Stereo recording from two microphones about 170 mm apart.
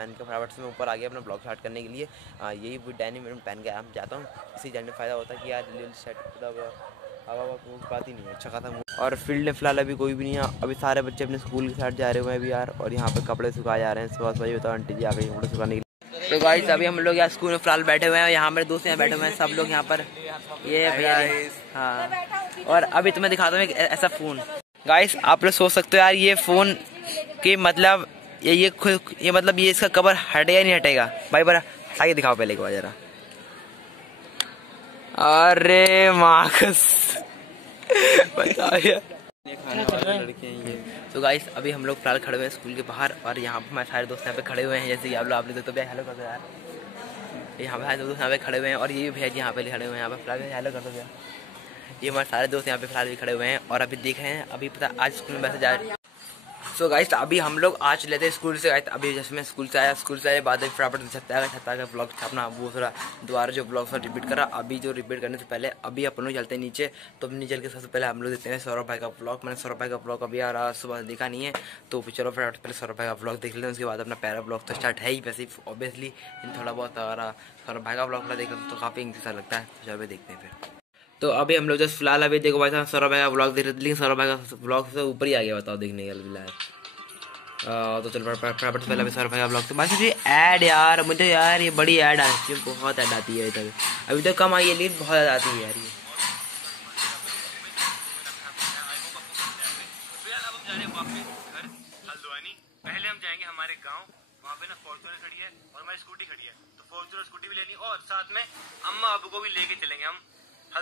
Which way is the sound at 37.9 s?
Centre (ahead or behind).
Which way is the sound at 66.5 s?
5° right (ahead or behind).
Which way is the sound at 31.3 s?
10° right (ahead or behind).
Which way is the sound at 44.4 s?
Centre (ahead or behind).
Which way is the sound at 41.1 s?
Centre (ahead or behind).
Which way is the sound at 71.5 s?
10° right (ahead or behind).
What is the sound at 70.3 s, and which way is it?
A man's voice, 5° right (ahead or behind).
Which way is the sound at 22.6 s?
5° left (ahead or behind).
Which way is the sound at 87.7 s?
Centre (ahead or behind).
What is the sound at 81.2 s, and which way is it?
A man's voice, centre (ahead or behind).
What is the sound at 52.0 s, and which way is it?
Speech, centre (ahead or behind).